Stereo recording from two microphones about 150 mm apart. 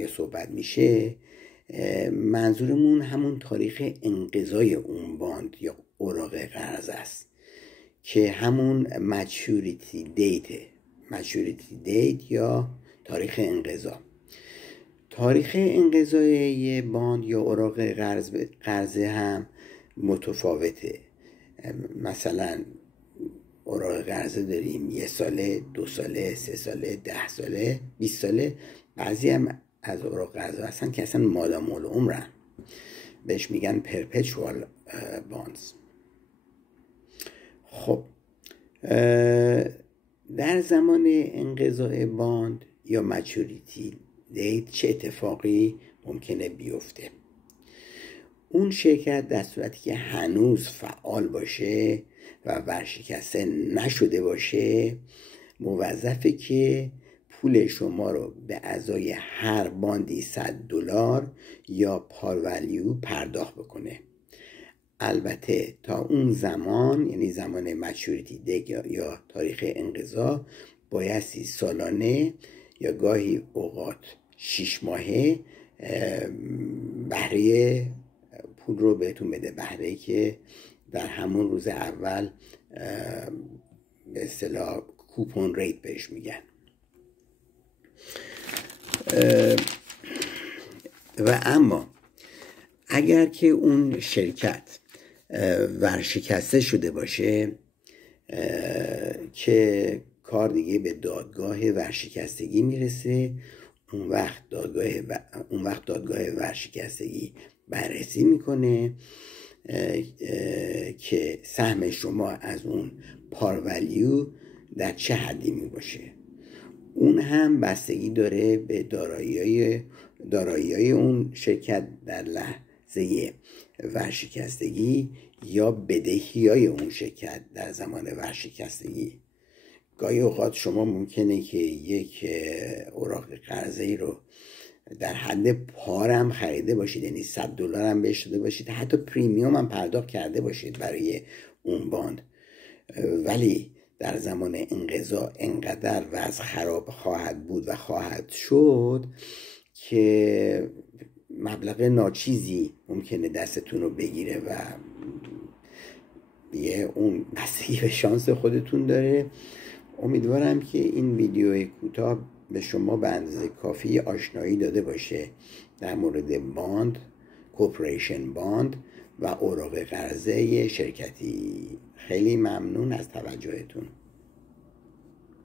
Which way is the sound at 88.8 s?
40° right (ahead or behind).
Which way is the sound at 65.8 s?
10° left (ahead or behind).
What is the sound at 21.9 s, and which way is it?
A man's voice, 10° left (ahead or behind).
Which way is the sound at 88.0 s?
5° right (ahead or behind).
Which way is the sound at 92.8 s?
Centre (ahead or behind).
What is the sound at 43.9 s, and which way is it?
Speech, 10° left (ahead or behind).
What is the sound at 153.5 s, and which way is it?
Speech, 10° left (ahead or behind).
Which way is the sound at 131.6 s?
10° left (ahead or behind).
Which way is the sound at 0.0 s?
10° left (ahead or behind).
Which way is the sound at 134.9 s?
10° left (ahead or behind).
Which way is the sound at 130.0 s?
10° left (ahead or behind).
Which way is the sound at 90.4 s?
5° right (ahead or behind).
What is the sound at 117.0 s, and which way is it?
Speech, 10° left (ahead or behind).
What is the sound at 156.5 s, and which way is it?
Speech, 10° left (ahead or behind).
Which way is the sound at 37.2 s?
10° left (ahead or behind).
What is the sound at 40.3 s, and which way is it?
Speech, 10° left (ahead or behind).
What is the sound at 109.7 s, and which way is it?
Speech, 10° left (ahead or behind).